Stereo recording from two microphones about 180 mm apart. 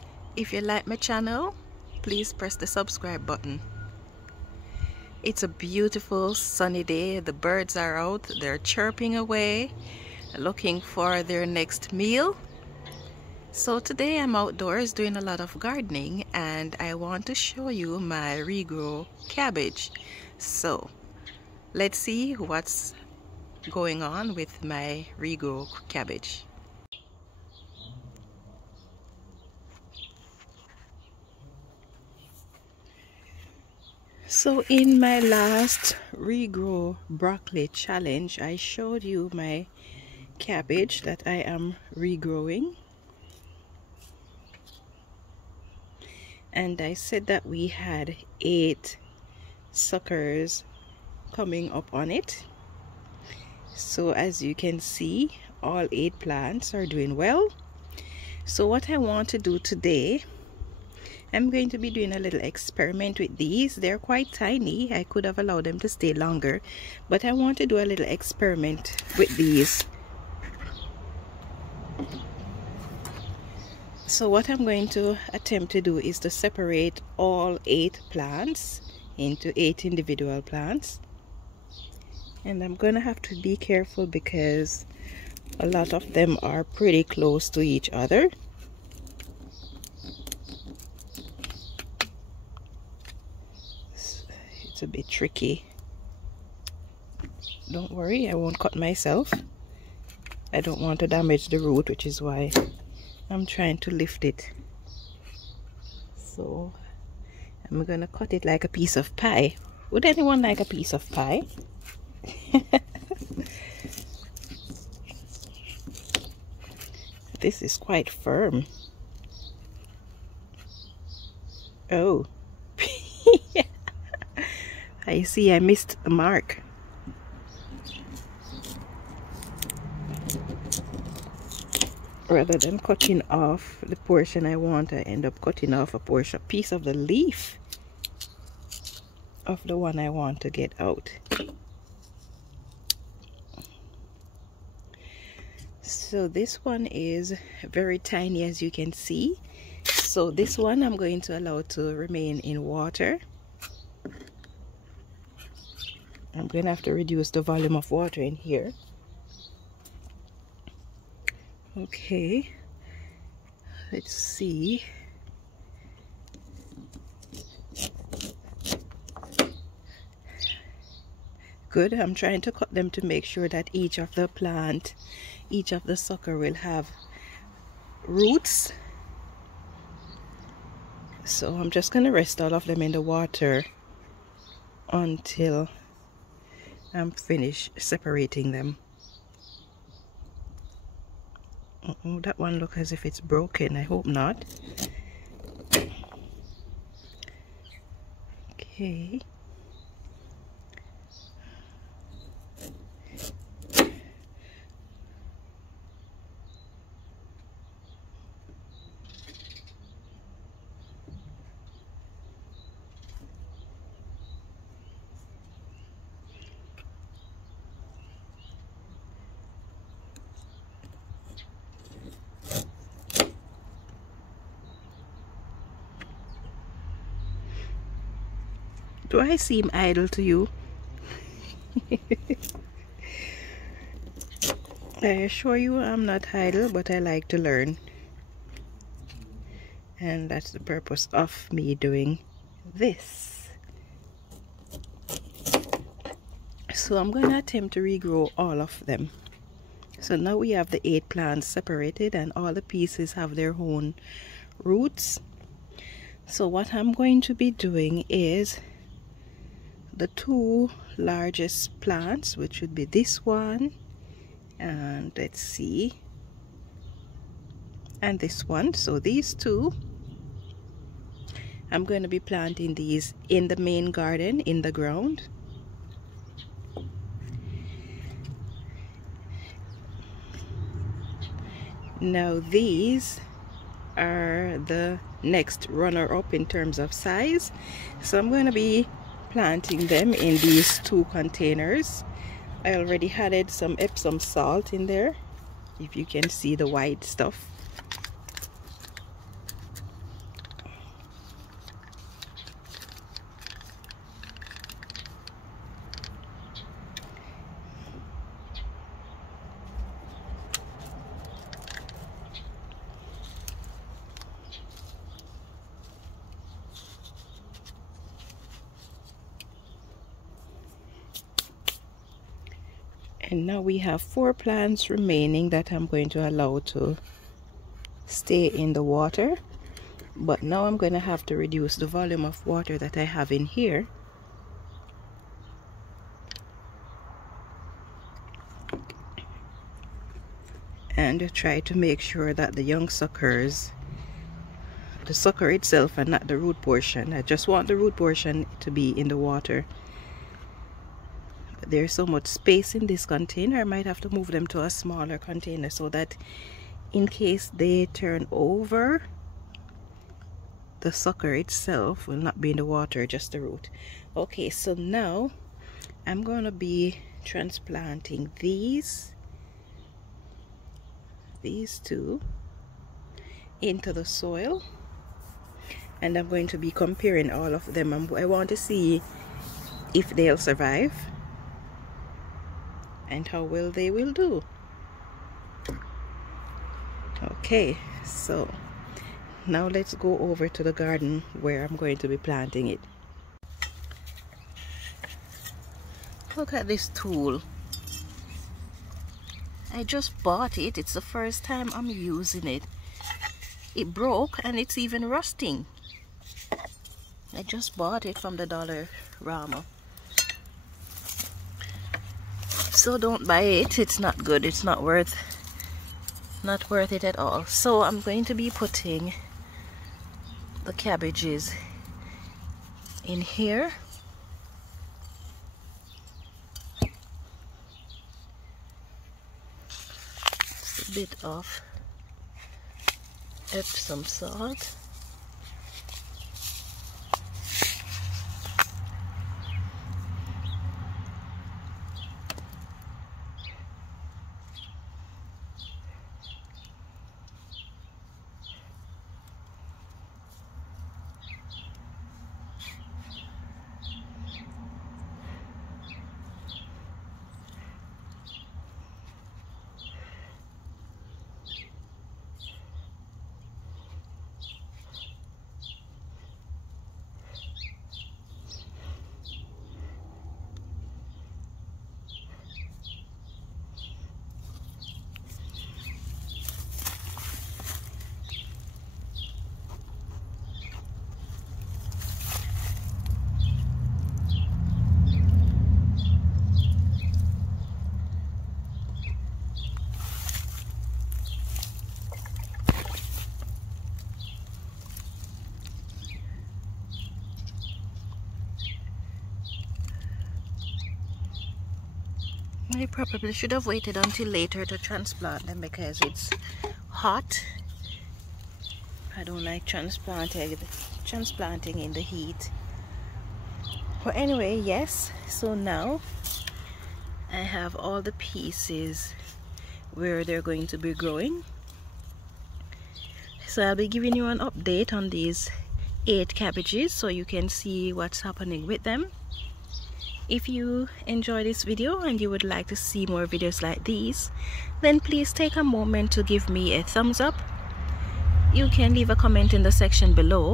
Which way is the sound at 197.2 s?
40° left (ahead or behind).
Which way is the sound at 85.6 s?
40° left (ahead or behind).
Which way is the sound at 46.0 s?
45° left (ahead or behind).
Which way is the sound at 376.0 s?
55° left (ahead or behind).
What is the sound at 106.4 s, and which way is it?
Speech, 55° left (ahead or behind).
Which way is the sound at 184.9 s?
35° left (ahead or behind).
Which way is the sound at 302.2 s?
Centre (ahead or behind).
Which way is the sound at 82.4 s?
60° left (ahead or behind).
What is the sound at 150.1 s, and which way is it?
Speech, 30° left (ahead or behind).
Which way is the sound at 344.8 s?
55° left (ahead or behind).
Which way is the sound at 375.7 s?
50° left (ahead or behind).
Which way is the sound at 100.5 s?
30° left (ahead or behind).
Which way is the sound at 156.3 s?
25° left (ahead or behind).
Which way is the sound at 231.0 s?
50° left (ahead or behind).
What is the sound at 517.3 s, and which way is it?
Speech, 5° right (ahead or behind).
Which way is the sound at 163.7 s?
60° left (ahead or behind).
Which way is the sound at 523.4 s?
15° right (ahead or behind).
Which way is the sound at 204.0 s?
45° left (ahead or behind).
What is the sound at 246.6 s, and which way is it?
A woman's voice, 50° left (ahead or behind).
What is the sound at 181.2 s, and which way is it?
Speech, 45° left (ahead or behind).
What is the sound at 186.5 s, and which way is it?
Speech, 55° left (ahead or behind).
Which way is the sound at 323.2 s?
40° left (ahead or behind).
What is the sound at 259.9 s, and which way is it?
Speech, 50° left (ahead or behind).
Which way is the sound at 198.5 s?
45° left (ahead or behind).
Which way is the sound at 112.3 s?
25° left (ahead or behind).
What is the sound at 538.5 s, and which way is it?
Speech, 5° left (ahead or behind).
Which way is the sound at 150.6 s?
45° left (ahead or behind).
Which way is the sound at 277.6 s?
50° left (ahead or behind).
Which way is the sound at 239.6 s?
50° left (ahead or behind).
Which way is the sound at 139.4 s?
30° left (ahead or behind).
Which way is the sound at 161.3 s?
60° left (ahead or behind).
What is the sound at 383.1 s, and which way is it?
Speech, 50° left (ahead or behind).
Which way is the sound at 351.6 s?
55° left (ahead or behind).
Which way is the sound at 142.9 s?
Centre (ahead or behind).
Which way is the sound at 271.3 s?
50° left (ahead or behind).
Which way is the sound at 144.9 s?
35° left (ahead or behind).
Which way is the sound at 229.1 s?
60° left (ahead or behind).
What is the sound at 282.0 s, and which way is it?
Speech, 45° left (ahead or behind).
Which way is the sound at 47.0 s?
45° left (ahead or behind).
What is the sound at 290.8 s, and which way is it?
Speech, 50° left (ahead or behind).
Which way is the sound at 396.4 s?
5° right (ahead or behind).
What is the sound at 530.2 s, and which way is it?
Speech, 5° left (ahead or behind).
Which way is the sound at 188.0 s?
60° left (ahead or behind).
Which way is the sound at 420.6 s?
15° right (ahead or behind).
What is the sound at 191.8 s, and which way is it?
Speech, 50° left (ahead or behind).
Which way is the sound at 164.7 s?
60° left (ahead or behind).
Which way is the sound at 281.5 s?
40° left (ahead or behind).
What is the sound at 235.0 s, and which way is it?
Speech, 50° left (ahead or behind).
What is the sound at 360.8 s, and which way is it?
Speech, 55° left (ahead or behind).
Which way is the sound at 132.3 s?
60° left (ahead or behind).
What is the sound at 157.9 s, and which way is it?
Speech, 50° left (ahead or behind).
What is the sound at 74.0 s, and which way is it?
Speech, 50° left (ahead or behind).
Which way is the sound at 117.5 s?
30° left (ahead or behind).